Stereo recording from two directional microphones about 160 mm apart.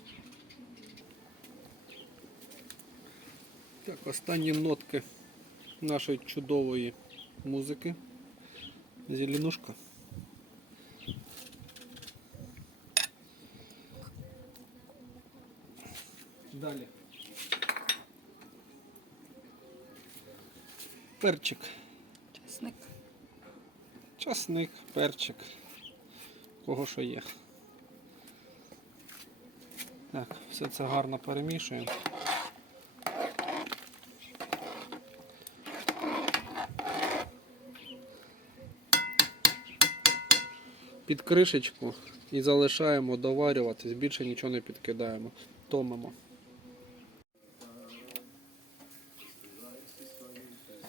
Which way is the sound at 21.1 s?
45° right (ahead or behind).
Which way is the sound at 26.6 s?
40° right (ahead or behind).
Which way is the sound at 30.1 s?
45° right (ahead or behind).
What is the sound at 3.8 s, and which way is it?
Speech, 60° right (ahead or behind).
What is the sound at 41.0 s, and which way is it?
Speech, 35° right (ahead or behind).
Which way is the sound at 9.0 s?
50° right (ahead or behind).